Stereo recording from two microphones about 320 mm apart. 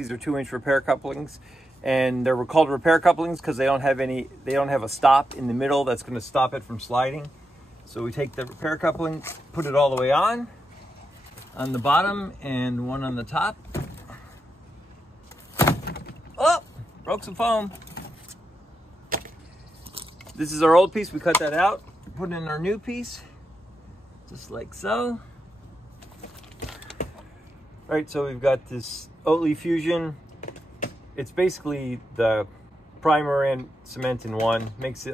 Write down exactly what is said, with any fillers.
These are two inch repair couplings, and they're called repair couplings because they don't have any, they don't have a stop in the middle that's going to stop it from sliding. So we take the repair coupling, put it all the way on, on the bottom and one on the top. Oh, broke some foam. This is our old piece. We cut that out, put in our new piece, just like so. All right, so we've got this Oatly Fusion. It's basically the primer and cement in one. Makes it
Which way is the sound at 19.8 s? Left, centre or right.
Centre.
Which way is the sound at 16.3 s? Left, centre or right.
Centre.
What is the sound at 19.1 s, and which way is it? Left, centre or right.
Arrow, right.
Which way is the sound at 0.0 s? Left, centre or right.
Centre.